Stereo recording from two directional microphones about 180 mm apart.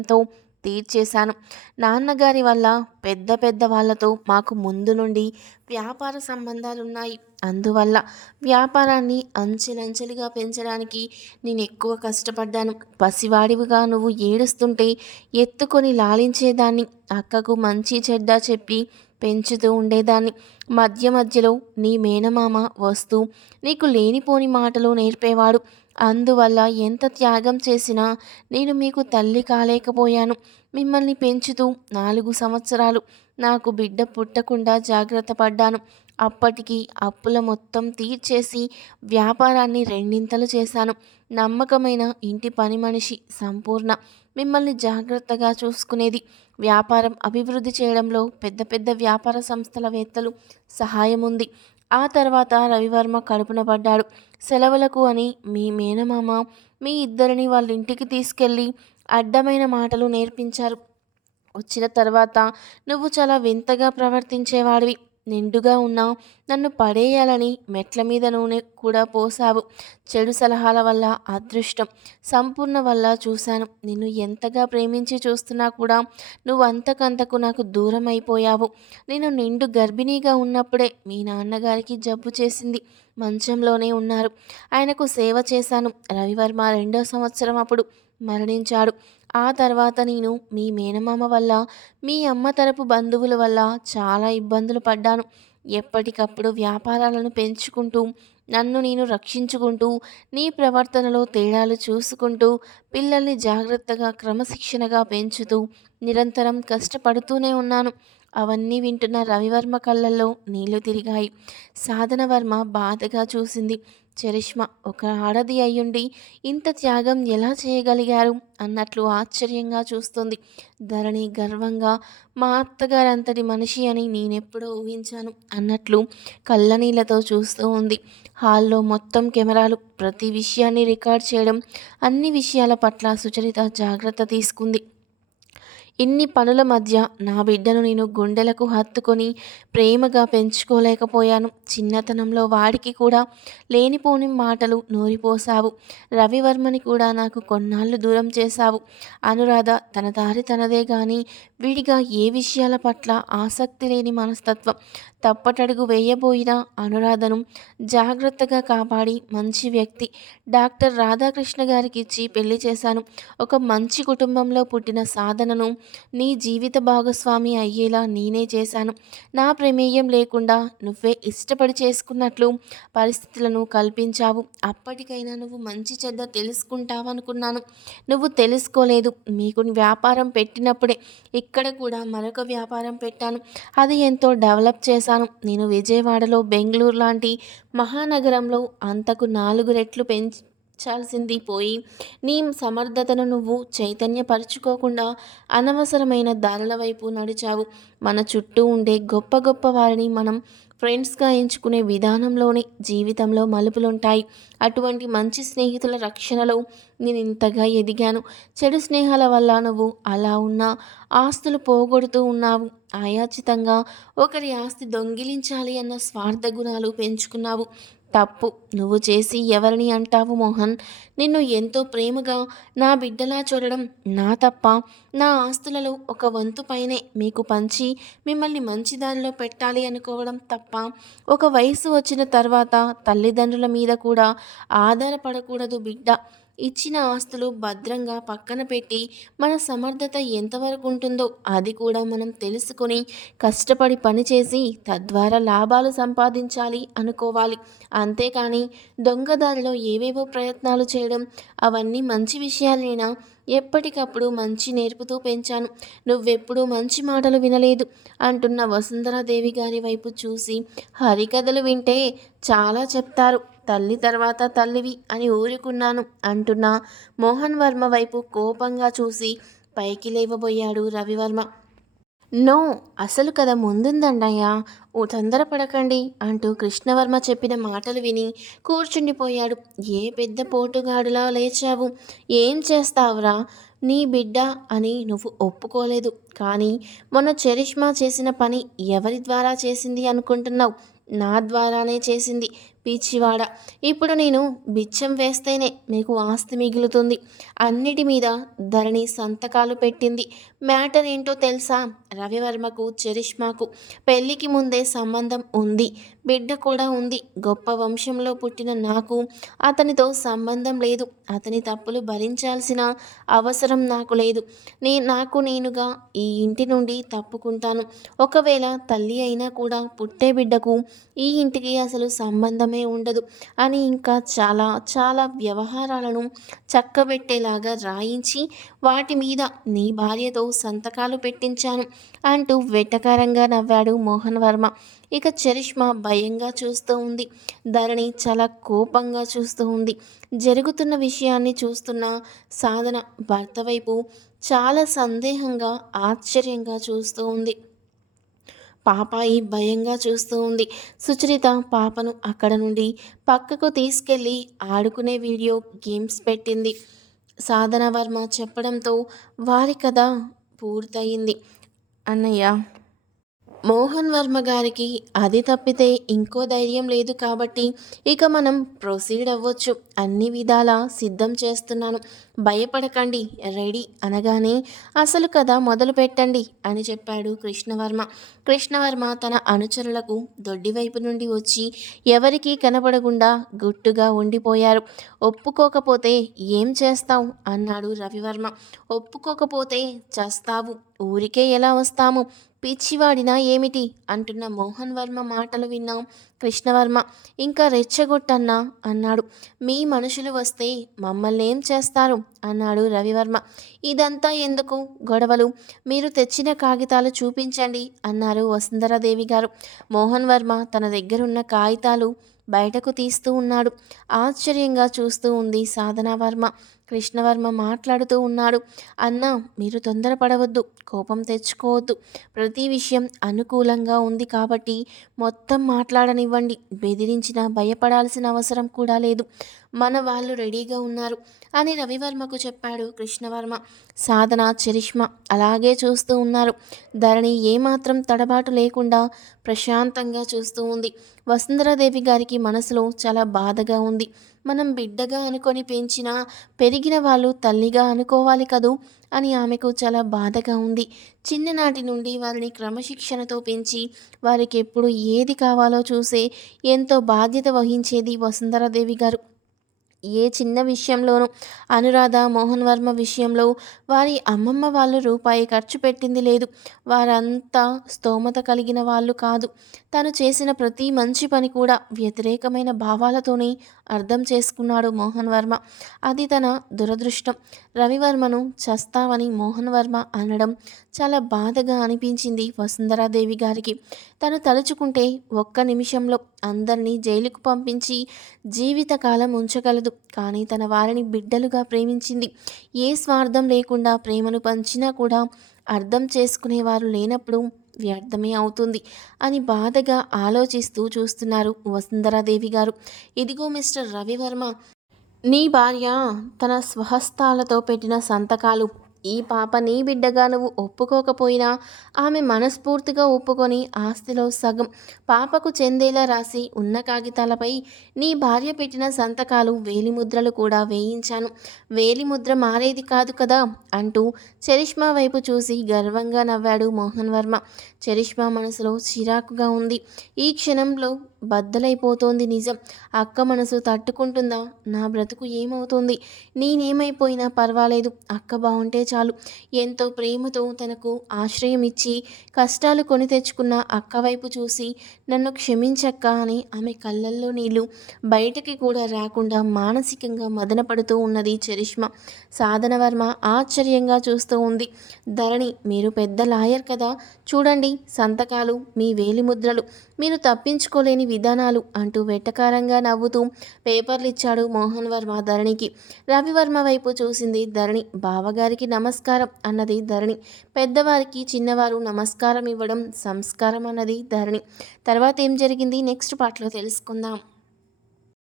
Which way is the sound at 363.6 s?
25° right (ahead or behind).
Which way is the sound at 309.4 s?
40° right (ahead or behind).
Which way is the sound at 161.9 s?
45° right (ahead or behind).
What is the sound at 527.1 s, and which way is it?
A woman's voice, 35° right (ahead or behind).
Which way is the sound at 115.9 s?
50° right (ahead or behind).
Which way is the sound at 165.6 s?
30° right (ahead or behind).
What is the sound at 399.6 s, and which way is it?
Speech, 20° right (ahead or behind).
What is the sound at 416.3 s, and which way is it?
A woman's voice, 40° right (ahead or behind).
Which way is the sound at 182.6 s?
Centre (ahead or behind).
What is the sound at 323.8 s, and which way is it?
A woman's voice, 35° right (ahead or behind).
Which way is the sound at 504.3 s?
15° right (ahead or behind).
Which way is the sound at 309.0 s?
15° right (ahead or behind).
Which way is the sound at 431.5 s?
40° right (ahead or behind).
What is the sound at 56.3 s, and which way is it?
Speech, 25° right (ahead or behind).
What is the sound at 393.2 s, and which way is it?
A woman's voice, 45° right (ahead or behind).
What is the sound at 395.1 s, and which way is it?
Speech, 20° right (ahead or behind).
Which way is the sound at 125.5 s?
50° right (ahead or behind).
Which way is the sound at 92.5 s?
45° right (ahead or behind).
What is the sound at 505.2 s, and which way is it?
A woman's voice, 30° right (ahead or behind).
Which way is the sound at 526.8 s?
15° right (ahead or behind).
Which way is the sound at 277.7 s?
45° right (ahead or behind).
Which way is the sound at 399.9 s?
35° right (ahead or behind).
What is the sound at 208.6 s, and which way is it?
Speech, 35° right (ahead or behind).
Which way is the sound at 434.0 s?
40° right (ahead or behind).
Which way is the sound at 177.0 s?
15° right (ahead or behind).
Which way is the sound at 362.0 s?
55° right (ahead or behind).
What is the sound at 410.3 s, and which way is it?
A woman's voice, 40° right (ahead or behind).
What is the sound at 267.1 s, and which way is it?
Speech, 15° right (ahead or behind).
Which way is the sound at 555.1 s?
30° right (ahead or behind).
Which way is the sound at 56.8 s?
40° right (ahead or behind).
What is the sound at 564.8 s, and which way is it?
A woman's voice, 30° right (ahead or behind).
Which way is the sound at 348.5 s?
35° right (ahead or behind).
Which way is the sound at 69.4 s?
45° right (ahead or behind).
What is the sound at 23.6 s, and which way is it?
A woman's voice, 45° right (ahead or behind).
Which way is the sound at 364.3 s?
40° right (ahead or behind).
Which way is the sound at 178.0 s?
40° right (ahead or behind).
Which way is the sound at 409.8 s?
15° right (ahead or behind).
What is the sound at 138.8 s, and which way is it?
A woman's voice, 50° right (ahead or behind).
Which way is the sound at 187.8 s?
30° right (ahead or behind).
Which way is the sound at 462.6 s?
40° right (ahead or behind).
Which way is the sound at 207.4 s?
40° right (ahead or behind).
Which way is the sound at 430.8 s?
15° right (ahead or behind).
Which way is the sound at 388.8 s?
40° right (ahead or behind).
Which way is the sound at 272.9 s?
25° right (ahead or behind).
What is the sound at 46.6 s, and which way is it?
A woman's voice, 50° right (ahead or behind).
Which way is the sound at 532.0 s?
35° right (ahead or behind).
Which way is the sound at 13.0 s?
40° right (ahead or behind).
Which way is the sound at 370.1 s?
30° right (ahead or behind).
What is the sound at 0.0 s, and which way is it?
A woman's voice, 50° right (ahead or behind).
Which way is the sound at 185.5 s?
45° right (ahead or behind).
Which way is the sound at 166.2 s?
45° right (ahead or behind).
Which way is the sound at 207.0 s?
20° right (ahead or behind).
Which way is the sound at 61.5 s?
50° right (ahead or behind).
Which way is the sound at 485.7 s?
35° right (ahead or behind).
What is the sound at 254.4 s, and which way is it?
A woman's voice, 30° right (ahead or behind).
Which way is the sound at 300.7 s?
35° right (ahead or behind).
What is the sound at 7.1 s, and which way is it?
A woman's voice, 50° right (ahead or behind).